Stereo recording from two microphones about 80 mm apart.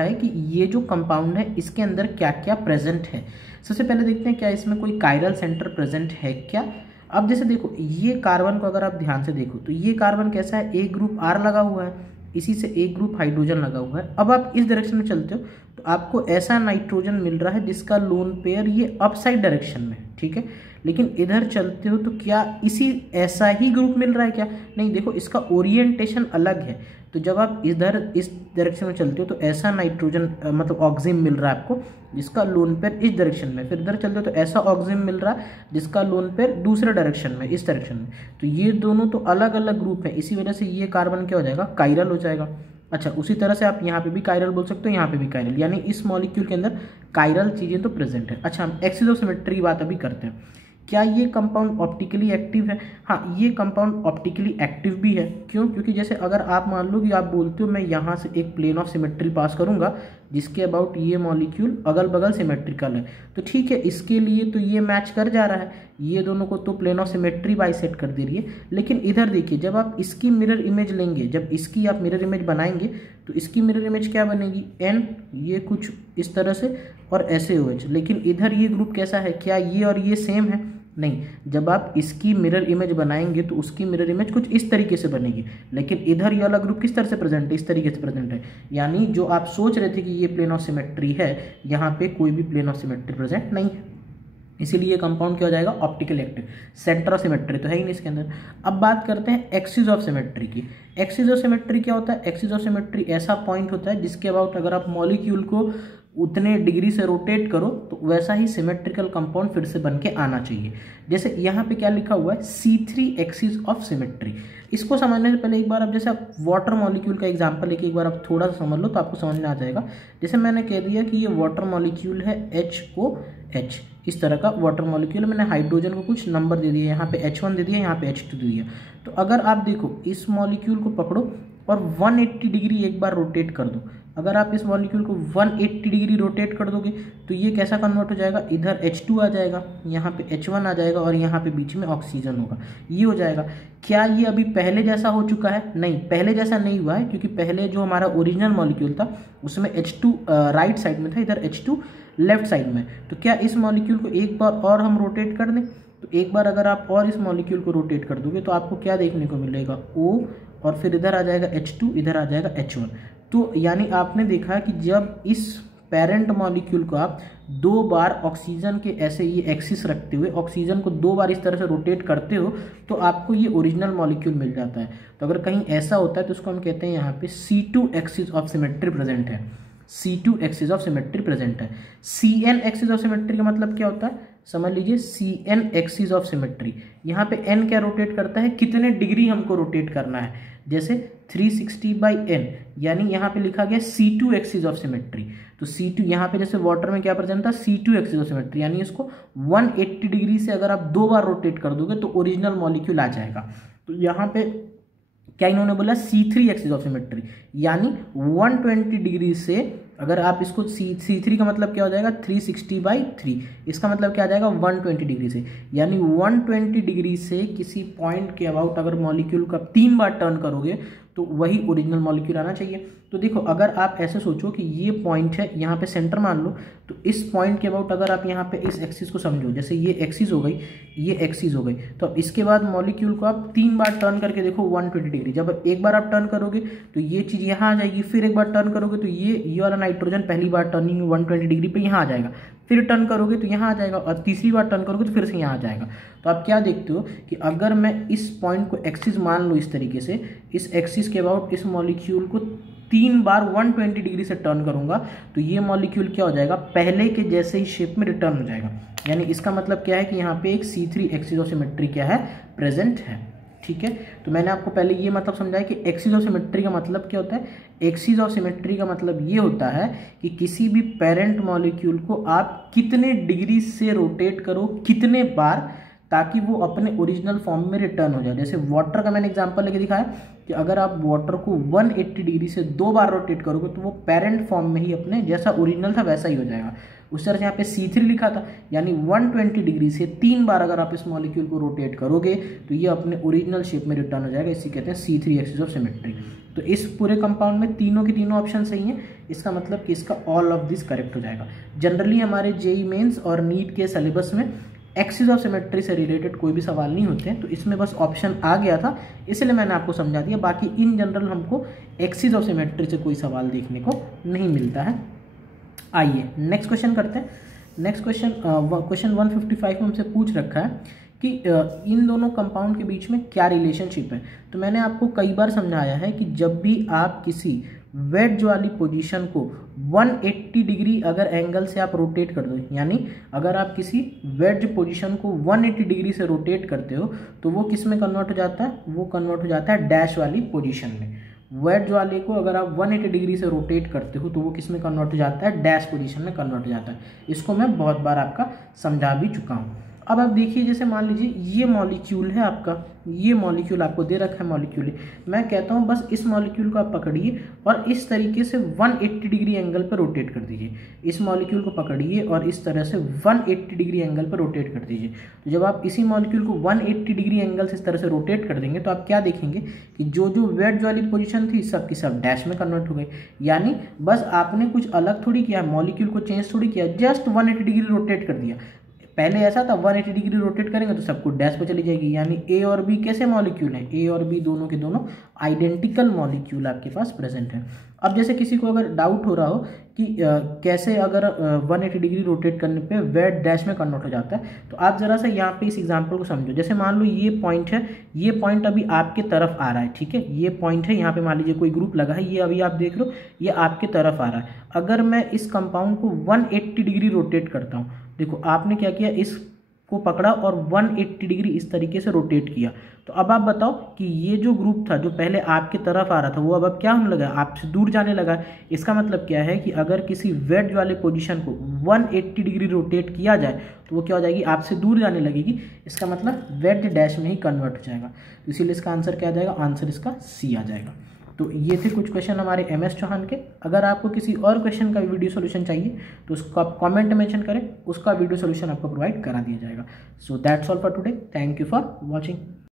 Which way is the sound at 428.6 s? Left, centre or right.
Right.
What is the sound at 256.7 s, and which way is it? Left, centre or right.
Speech, right.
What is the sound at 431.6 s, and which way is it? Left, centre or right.
A woman's voice, right.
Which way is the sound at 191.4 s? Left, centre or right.
Right.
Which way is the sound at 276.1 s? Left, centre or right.
Right.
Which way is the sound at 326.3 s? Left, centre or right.
Right.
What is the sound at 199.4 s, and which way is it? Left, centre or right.
Speech, right.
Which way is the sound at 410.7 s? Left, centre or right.
Right.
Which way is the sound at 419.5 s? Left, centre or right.
Right.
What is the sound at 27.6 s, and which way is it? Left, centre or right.
Speech, right.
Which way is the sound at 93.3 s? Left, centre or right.
Right.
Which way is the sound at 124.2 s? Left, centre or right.
Right.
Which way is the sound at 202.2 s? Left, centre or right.
Right.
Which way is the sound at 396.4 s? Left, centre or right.
Right.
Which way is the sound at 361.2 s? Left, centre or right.
Right.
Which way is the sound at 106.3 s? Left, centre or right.
Right.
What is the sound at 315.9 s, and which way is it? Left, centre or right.
Speech, right.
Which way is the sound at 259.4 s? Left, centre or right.
Right.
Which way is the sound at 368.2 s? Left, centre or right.
Right.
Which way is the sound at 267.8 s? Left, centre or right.
Right.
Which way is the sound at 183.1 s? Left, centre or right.
Right.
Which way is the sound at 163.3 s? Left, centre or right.
Right.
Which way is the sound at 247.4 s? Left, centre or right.
Right.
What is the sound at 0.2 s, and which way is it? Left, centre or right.
Speech, right.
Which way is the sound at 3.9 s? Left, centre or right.
Right.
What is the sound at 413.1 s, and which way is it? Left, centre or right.
Speech, right.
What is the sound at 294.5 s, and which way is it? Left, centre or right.
Speech, right.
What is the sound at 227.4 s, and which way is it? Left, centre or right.
Speech, right.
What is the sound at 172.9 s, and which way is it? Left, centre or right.
Speech, right.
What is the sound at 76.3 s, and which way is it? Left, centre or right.
Speech, right.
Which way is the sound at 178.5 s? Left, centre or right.
Right.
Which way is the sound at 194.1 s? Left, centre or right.
Right.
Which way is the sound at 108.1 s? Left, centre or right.
Right.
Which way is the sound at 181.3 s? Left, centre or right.
Right.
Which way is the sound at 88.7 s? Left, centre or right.
Right.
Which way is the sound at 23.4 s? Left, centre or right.
Right.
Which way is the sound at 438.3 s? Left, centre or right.
Right.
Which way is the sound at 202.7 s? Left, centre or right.
Right.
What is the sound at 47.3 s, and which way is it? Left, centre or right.
Speech, right.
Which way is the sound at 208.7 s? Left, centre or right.
Right.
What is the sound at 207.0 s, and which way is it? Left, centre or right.
Speech, right.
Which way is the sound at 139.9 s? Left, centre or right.
Right.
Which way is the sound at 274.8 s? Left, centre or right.
Right.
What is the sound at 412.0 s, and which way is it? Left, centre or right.
Speech, centre.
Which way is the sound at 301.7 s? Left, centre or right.
Right.